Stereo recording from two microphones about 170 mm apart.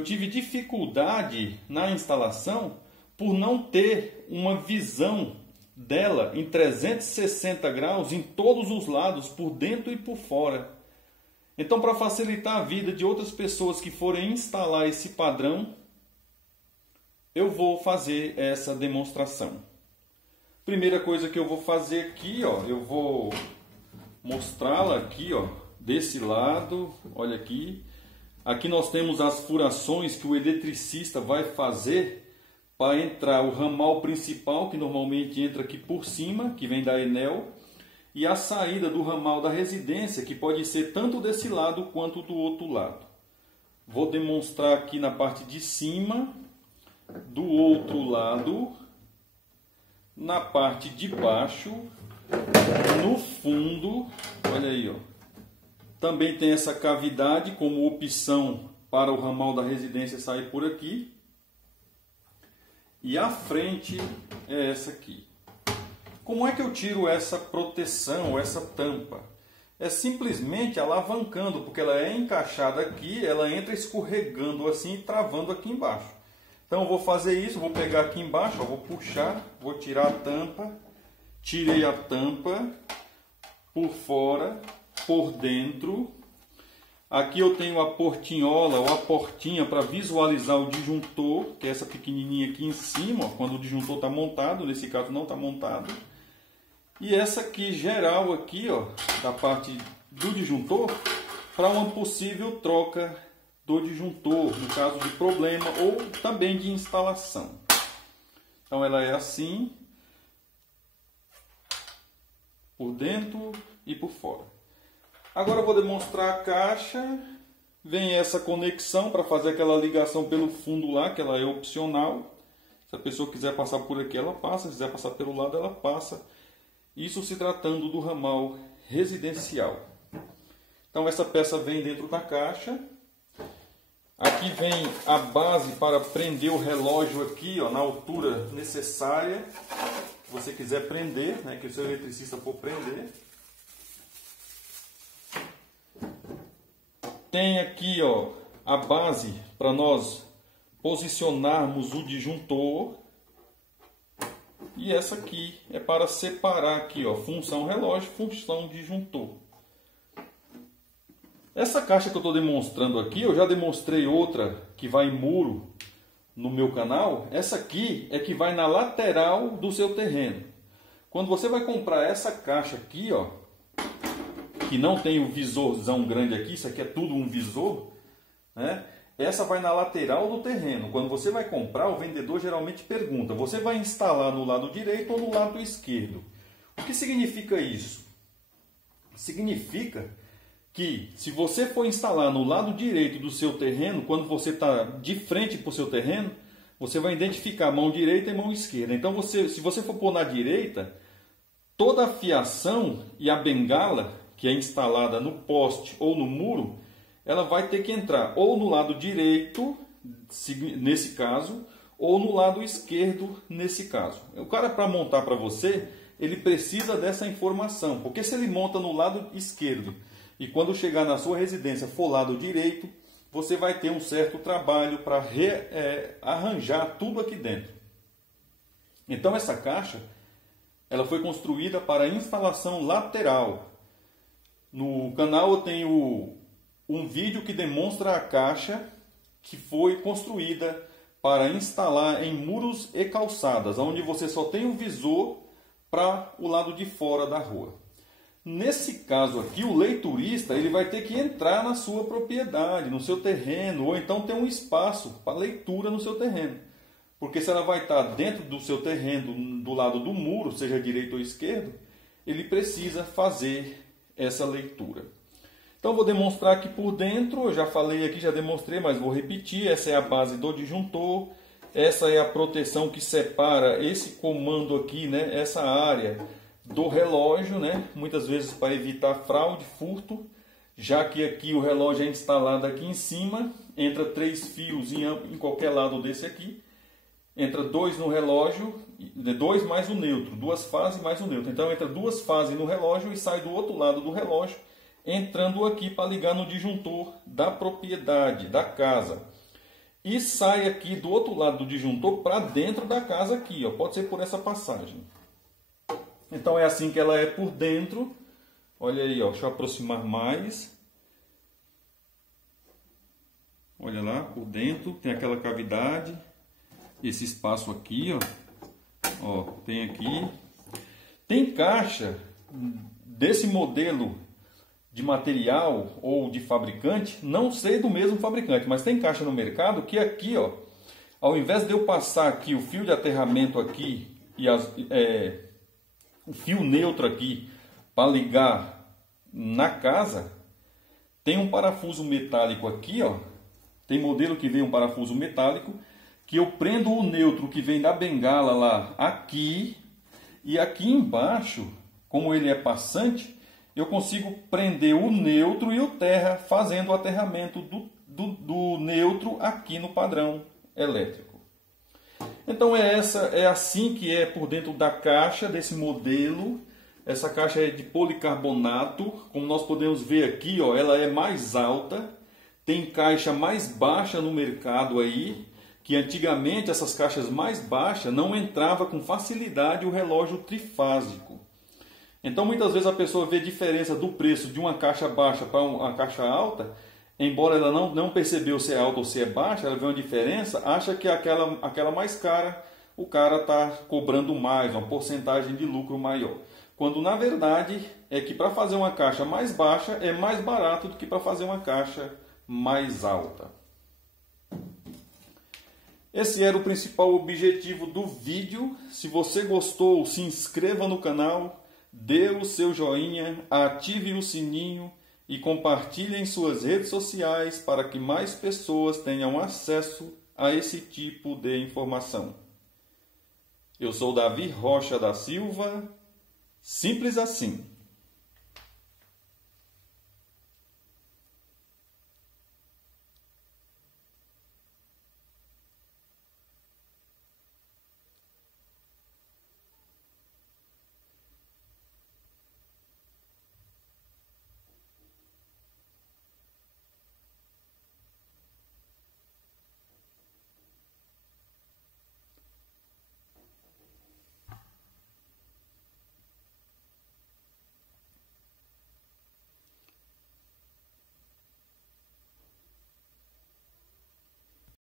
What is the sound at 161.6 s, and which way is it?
Speech, 35° left (ahead or behind).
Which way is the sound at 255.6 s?
30° left (ahead or behind).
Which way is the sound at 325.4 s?
30° left (ahead or behind).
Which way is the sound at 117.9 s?
30° left (ahead or behind).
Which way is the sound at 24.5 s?
35° left (ahead or behind).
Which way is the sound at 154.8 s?
35° left (ahead or behind).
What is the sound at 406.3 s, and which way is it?
Speech, 30° left (ahead or behind).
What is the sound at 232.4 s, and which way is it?
Speech, 30° left (ahead or behind).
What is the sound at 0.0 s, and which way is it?
Speech, 40° left (ahead or behind).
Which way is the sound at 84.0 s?
30° left (ahead or behind).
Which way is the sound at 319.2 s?
45° left (ahead or behind).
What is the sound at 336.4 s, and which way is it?
Speech, 30° left (ahead or behind).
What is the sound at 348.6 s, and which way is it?
Speech, 30° left (ahead or behind).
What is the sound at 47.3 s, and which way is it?
Speech, 30° left (ahead or behind).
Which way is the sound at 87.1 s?
30° left (ahead or behind).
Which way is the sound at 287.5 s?
30° left (ahead or behind).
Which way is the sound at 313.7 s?
45° left (ahead or behind).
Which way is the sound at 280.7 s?
30° left (ahead or behind).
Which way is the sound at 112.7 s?
30° left (ahead or behind).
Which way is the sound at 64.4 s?
25° left (ahead or behind).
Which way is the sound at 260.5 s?
25° left (ahead or behind).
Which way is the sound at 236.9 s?
25° left (ahead or behind).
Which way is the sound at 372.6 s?
30° left (ahead or behind).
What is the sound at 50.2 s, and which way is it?
Speech, 30° left (ahead or behind).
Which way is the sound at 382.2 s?
30° left (ahead or behind).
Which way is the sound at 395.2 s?
30° left (ahead or behind).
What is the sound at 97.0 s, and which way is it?
Speech, 30° left (ahead or behind).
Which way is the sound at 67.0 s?
25° left (ahead or behind).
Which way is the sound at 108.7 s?
30° left (ahead or behind).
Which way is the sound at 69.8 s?
25° left (ahead or behind).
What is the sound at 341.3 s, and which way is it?
A man's voice, 35° left (ahead or behind).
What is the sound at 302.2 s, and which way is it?
Speech, 30° left (ahead or behind).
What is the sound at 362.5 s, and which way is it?
Speech, 30° left (ahead or behind).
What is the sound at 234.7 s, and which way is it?
Speech, 25° left (ahead or behind).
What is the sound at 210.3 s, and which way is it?
A man's voice, 30° left (ahead or behind).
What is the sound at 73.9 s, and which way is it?
Speech, 20° left (ahead or behind).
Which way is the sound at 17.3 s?
40° left (ahead or behind).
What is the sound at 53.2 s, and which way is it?
Speech, 30° left (ahead or behind).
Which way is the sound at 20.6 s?
35° left (ahead or behind).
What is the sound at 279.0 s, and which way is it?
A man's voice, 30° left (ahead or behind).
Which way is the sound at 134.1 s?
35° left (ahead or behind).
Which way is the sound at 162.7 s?
35° left (ahead or behind).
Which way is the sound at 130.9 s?
30° left (ahead or behind).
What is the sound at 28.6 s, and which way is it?
Speech, 35° left (ahead or behind).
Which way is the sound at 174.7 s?
30° left (ahead or behind).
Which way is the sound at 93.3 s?
30° left (ahead or behind).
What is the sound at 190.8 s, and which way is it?
Speech, 30° left (ahead or behind).